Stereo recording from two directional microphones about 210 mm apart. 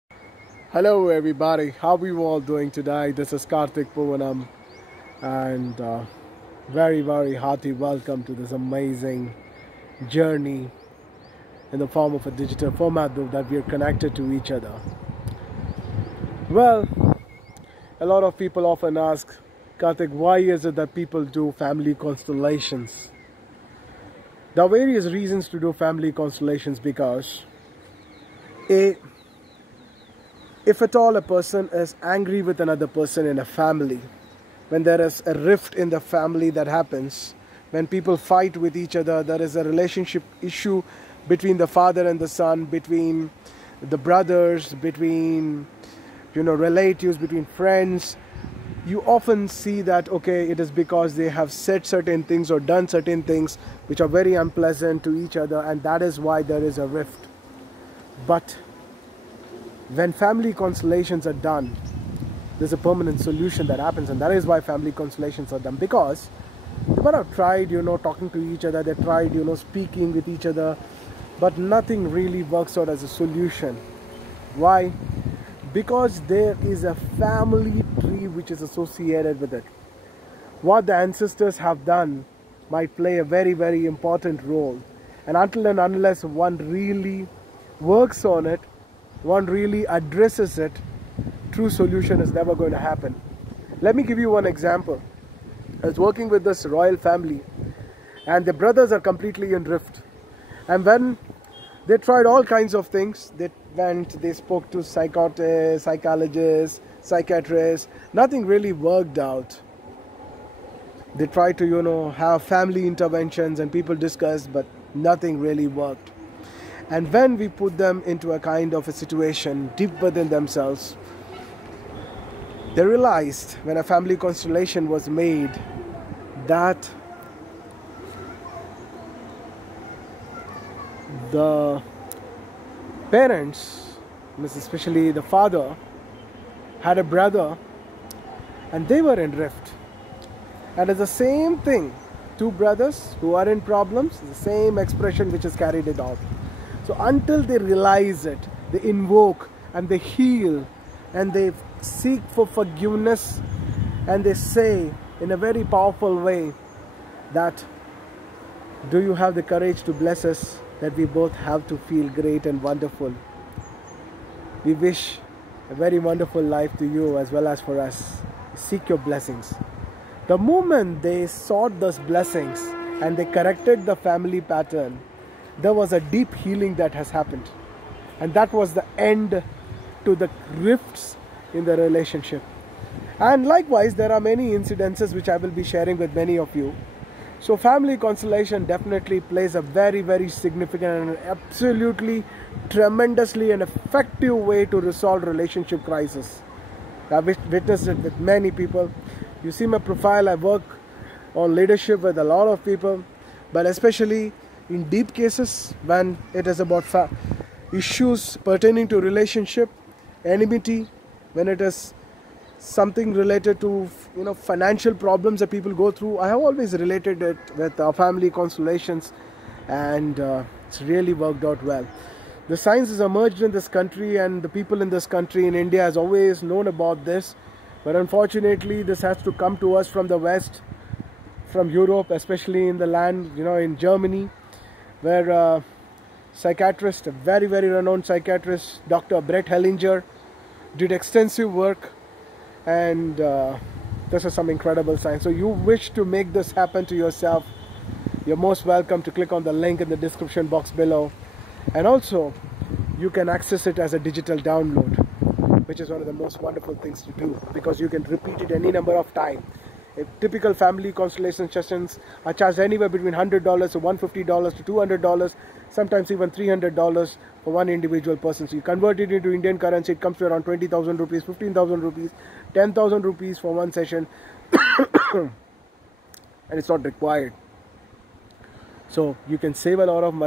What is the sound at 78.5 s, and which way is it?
Speech, 10° right (ahead or behind).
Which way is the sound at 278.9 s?
10° right (ahead or behind).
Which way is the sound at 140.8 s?
5° right (ahead or behind).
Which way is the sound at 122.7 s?
Centre (ahead or behind).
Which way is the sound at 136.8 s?
5° right (ahead or behind).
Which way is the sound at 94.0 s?
15° right (ahead or behind).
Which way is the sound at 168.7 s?
5° right (ahead or behind).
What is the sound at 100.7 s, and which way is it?
Speech, 10° right (ahead or behind).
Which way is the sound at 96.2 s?
5° right (ahead or behind).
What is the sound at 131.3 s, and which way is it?
Speech, 5° right (ahead or behind).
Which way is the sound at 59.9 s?
15° right (ahead or behind).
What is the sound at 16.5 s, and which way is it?
Speech, 10° right (ahead or behind).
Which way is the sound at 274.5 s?
10° right (ahead or behind).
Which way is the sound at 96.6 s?
15° right (ahead or behind).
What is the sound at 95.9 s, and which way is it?
Speech, 20° right (ahead or behind).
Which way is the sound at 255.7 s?
5° right (ahead or behind).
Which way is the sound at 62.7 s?
15° right (ahead or behind).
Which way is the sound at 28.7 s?
10° right (ahead or behind).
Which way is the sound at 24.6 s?
10° right (ahead or behind).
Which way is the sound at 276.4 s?
10° right (ahead or behind).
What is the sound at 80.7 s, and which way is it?
Speech, 20° right (ahead or behind).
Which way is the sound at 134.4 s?
5° right (ahead or behind).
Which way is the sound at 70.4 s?
20° right (ahead or behind).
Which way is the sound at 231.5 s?
10° right (ahead or behind).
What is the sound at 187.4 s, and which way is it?
Speech, 5° right (ahead or behind).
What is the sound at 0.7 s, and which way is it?
Speech, centre (ahead or behind).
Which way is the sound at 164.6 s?
5° right (ahead or behind).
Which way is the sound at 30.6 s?
15° right (ahead or behind).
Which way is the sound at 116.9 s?
Centre (ahead or behind).